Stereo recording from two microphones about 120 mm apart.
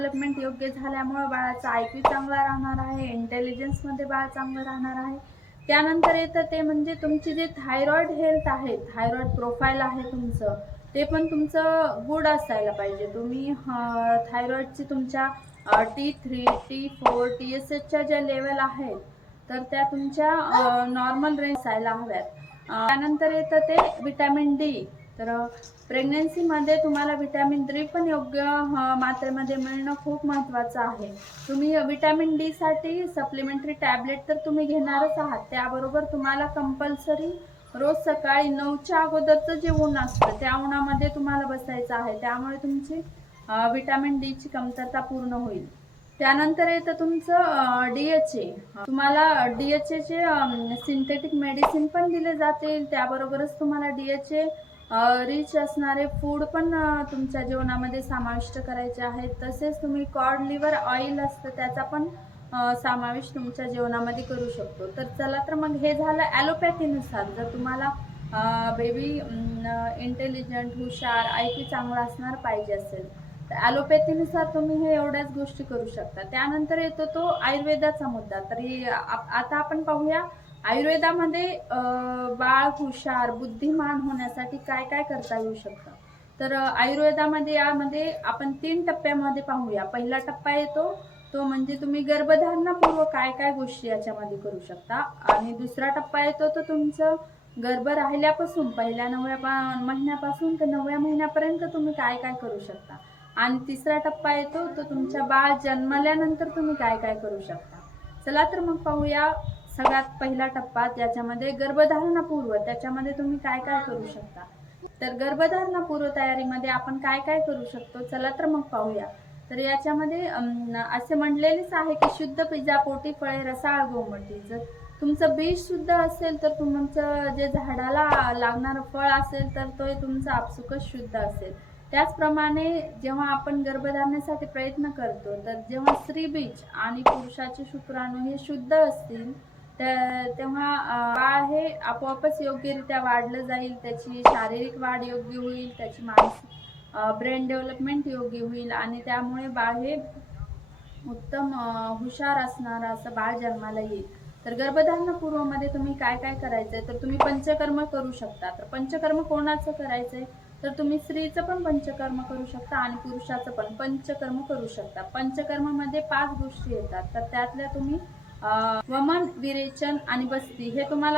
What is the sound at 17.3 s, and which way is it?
A woman's voice, 20° right (ahead or behind).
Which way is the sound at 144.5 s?
20° right (ahead or behind).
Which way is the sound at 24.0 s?
20° right (ahead or behind).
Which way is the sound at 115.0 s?
20° right (ahead or behind).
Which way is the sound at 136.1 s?
20° right (ahead or behind).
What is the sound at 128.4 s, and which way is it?
Female singing, 15° right (ahead or behind).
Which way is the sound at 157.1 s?
Centre (ahead or behind).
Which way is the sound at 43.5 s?
20° right (ahead or behind).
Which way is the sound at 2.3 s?
20° right (ahead or behind).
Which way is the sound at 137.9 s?
20° right (ahead or behind).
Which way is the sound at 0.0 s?
15° right (ahead or behind).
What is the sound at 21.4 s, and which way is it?
A woman's voice, 15° right (ahead or behind).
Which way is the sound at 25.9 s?
20° right (ahead or behind).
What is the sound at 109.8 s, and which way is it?
A woman's voice, centre (ahead or behind).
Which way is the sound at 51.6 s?
Centre (ahead or behind).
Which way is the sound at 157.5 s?
20° right (ahead or behind).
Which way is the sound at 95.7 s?
20° right (ahead or behind).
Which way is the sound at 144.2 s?
Centre (ahead or behind).